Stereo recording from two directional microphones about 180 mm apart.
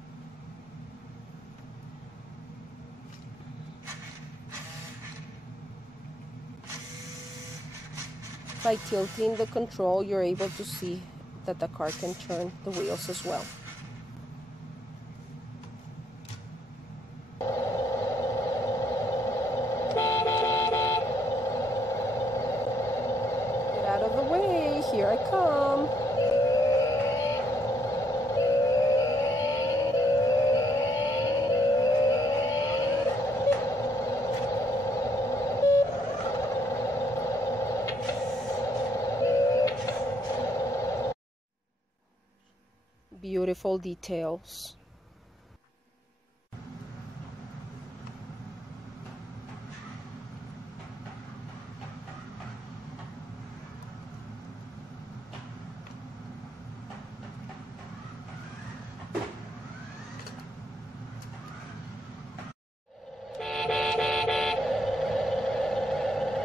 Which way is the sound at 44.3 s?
Centre (ahead or behind).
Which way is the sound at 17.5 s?
15° left (ahead or behind).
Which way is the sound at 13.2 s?
10° right (ahead or behind).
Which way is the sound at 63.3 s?
Centre (ahead or behind).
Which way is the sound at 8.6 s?
Centre (ahead or behind).